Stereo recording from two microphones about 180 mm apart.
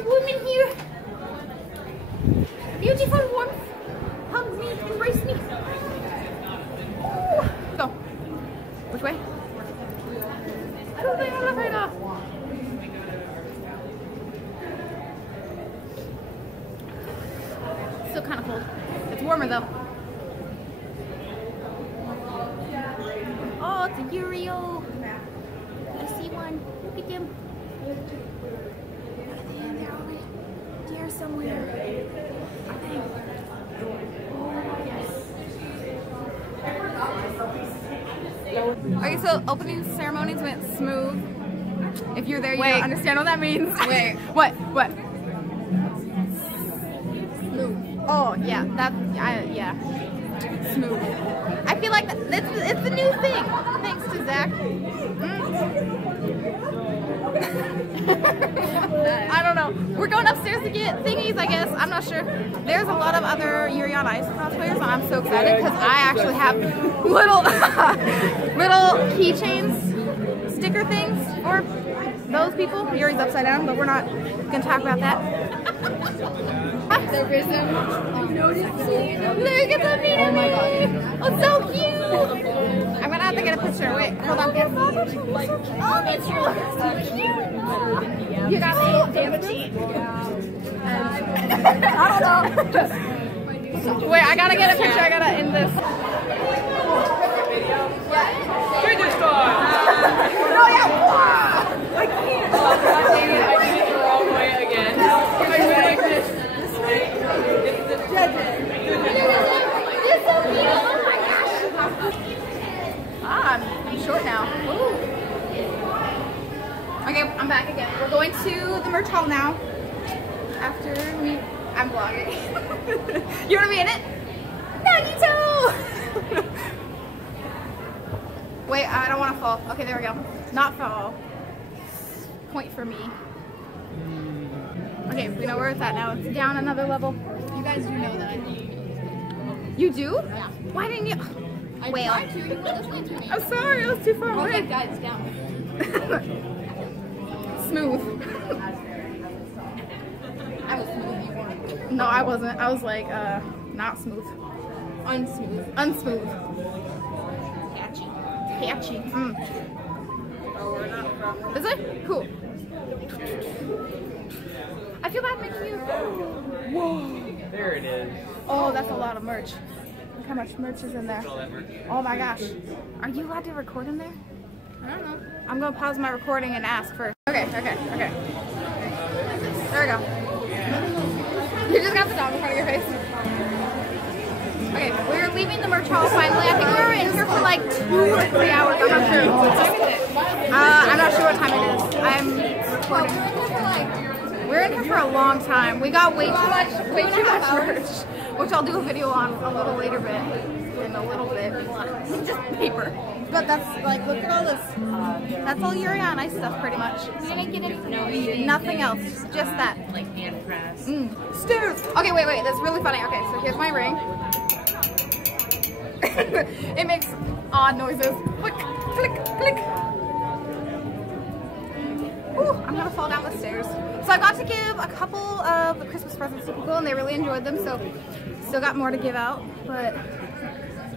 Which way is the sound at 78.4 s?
65° right (ahead or behind).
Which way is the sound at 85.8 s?
10° right (ahead or behind).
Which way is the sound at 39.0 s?
Centre (ahead or behind).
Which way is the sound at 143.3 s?
5° left (ahead or behind).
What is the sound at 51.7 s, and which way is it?
Speech, centre (ahead or behind).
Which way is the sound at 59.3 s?
Centre (ahead or behind).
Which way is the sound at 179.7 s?
Centre (ahead or behind).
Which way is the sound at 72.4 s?
5° right (ahead or behind).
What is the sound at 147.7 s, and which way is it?
A woman's voice, 5° left (ahead or behind).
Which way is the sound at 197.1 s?
30° left (ahead or behind).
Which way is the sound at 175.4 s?
Centre (ahead or behind).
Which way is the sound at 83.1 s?
10° right (ahead or behind).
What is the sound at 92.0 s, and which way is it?
Speech, 10° left (ahead or behind).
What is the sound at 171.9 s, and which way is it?
A man's voice, 15° right (ahead or behind).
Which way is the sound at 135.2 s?
5° right (ahead or behind).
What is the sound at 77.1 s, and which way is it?
Speech, 50° left (ahead or behind).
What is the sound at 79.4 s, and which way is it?
Speech, centre (ahead or behind).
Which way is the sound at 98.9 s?
5° right (ahead or behind).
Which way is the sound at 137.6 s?
45° right (ahead or behind).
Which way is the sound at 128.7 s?
5° left (ahead or behind).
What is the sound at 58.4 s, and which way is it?
Speech, 55° left (ahead or behind).